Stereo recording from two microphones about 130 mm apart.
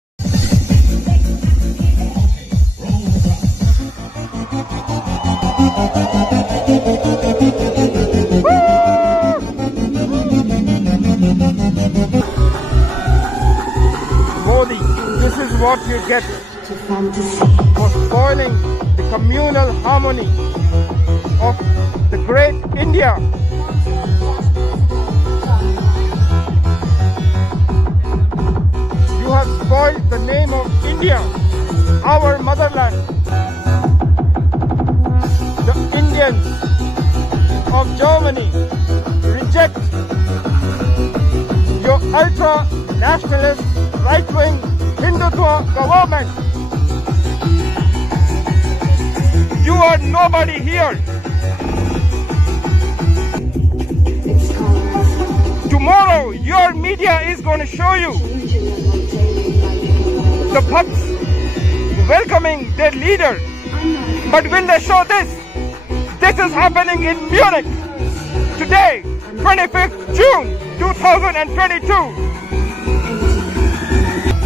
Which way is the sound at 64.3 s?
10° left (ahead or behind).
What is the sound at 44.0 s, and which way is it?
Music, 30° left (ahead or behind).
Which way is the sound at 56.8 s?
Centre (ahead or behind).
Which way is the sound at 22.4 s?
30° left (ahead or behind).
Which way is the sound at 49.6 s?
5° left (ahead or behind).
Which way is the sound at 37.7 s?
40° left (ahead or behind).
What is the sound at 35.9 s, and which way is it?
Music, 35° left (ahead or behind).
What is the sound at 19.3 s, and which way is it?
Speech, 25° left (ahead or behind).